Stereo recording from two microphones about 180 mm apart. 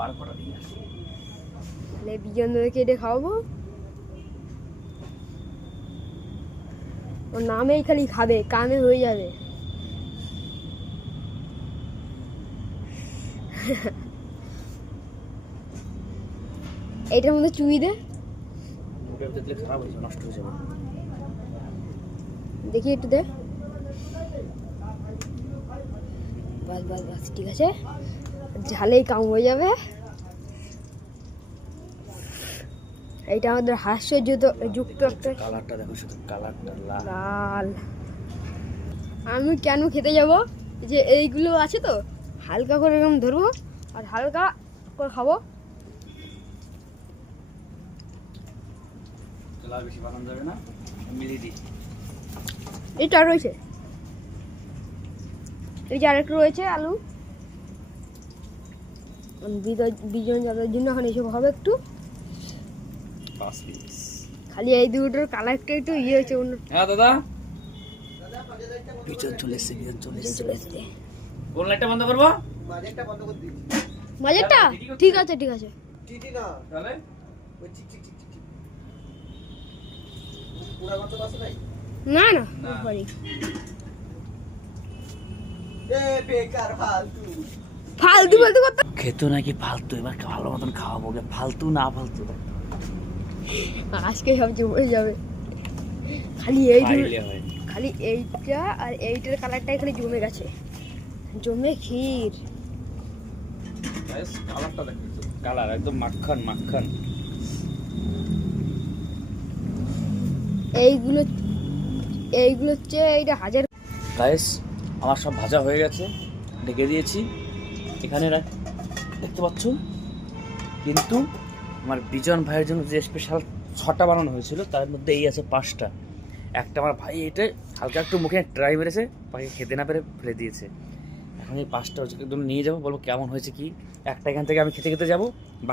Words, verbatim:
আর কটা দিন আছে তাহলে বিজ্ঞান দাদাকে এটা খাওয়াবো ওর নামেই খালি খাবে কামে হয়ে যাবে এইটার মধ্যে চুই দে খারাপ হয়ে যাবে নষ্ট হয়ে যাবে দেখি একটু দে বাস বাস বাস ঠিক আছে ঝালেই কাম হয়ে যাবে এইটা আমাদের হাস্যযুক্ত যুক্ত একটা কালারটা দেখো শুধু কালারটা লাল আমি কেন খেতে যাব যে এইগুলো আছে তো হালকা করে এরকম ধরবো আর হালকা করে খাবো কালার বেশি বানানো যাবে না মিলিয়ে দিই এটা রয়েছে এই যে আরেকটু রয়েছে আলু বিজন যাদের জন্য এখন এইসব হবে একটু খালি এই দুটোর কালারটা একটু ইয়ে হয়েছে অন্য হ্যাঁ দাদা বিজন চলে এসেছে বিজন চলে এসেছে কোন লাইটটা বন্ধ করবো বাজেটটা বন্ধ করে দিই বাজেটটা ঠিক আছে ঠিক আছে টিটি না তাহলে ওই টিক টিক টিক টিক পুরো গন্ধ আছে নাই না না পারি এ বেকার ফালতু ফালতু বলতে কত খেতো নাকি ফালতু এবার ভালো মতন খাওয়াবো গে ফালতু না ফালতু আজকে সব জমে যাবে খালি এই খালি এইটা আর এইটার কালারটাই খালি জমে গেছে জমে ক্ষীর গাইস কালারটা দেখো কালার একদম মাখন মাখন এইগুলো এইগুলো হচ্ছে এইটা হাজার গাইস আমার সব ভাজা হয়ে গেছে ঢেকে দিয়েছি এখানে দেখতে পাচ্ছ কিন্তু আমার বিজন ভাইয়ের জন্য যে স্পেশাল ছটা বানানো হয়েছিল তার মধ্যে এই আছে পাঁচটা একটা আমার ভাই এটা হালকা একটু মুখে ট্রাই মেরেছে পাখি খেতে না পেরে ফেলে দিয়েছে এখন এই পাঁচটা একদম নিয়ে যাবো বলবো কেমন হয়েছে কি একটা এখান থেকে আমি খেতে খেতে যাবো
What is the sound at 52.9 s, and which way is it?
Speech, 25° left (ahead or behind).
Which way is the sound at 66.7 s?
55° left (ahead or behind).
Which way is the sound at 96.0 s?
25° left (ahead or behind).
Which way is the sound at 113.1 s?
20° left (ahead or behind).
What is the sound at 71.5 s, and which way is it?
Speech, 40° left (ahead or behind).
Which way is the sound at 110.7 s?
20° left (ahead or behind).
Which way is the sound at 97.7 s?
Centre (ahead or behind).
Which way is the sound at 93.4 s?
30° left (ahead or behind).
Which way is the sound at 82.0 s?
45° left (ahead or behind).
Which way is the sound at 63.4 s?
50° left (ahead or behind).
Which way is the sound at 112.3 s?
20° left (ahead or behind).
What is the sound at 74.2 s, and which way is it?
A woman's voice, 50° left (ahead or behind).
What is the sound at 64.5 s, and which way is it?
Speech, 20° left (ahead or behind).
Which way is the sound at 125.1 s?
50° left (ahead or behind).